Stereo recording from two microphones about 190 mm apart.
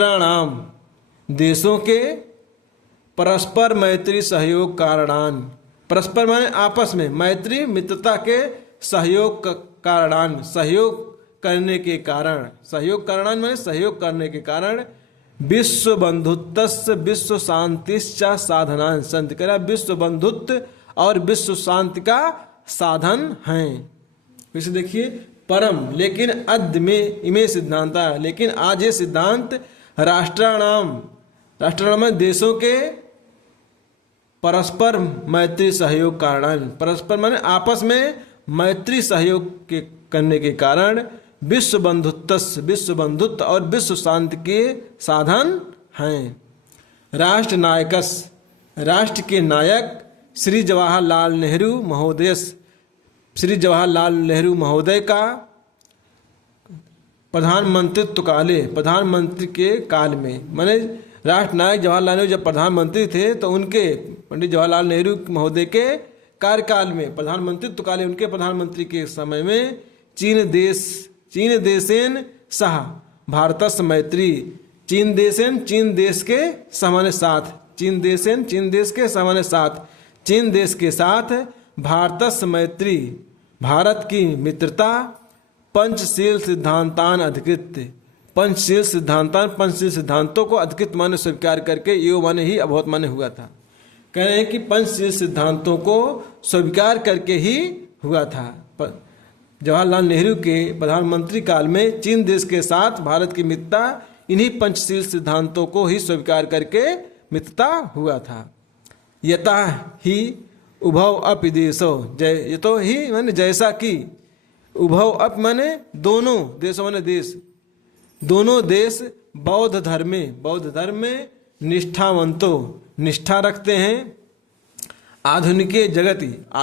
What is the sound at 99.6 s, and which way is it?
Mantra, 50° left (ahead or behind).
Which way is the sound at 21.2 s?
60° left (ahead or behind).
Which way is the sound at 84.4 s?
50° left (ahead or behind).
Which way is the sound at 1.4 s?
50° left (ahead or behind).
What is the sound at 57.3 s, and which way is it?
A man's voice, 55° left (ahead or behind).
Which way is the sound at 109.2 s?
50° left (ahead or behind).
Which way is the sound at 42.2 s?
55° left (ahead or behind).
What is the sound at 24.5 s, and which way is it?
A man's voice, 45° left (ahead or behind).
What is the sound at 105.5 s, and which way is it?
Speech, 60° left (ahead or behind).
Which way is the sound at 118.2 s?
55° left (ahead or behind).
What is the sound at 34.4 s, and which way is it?
A man's voice, 60° left (ahead or behind).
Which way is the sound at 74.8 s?
45° left (ahead or behind).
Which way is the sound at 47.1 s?
40° left (ahead or behind).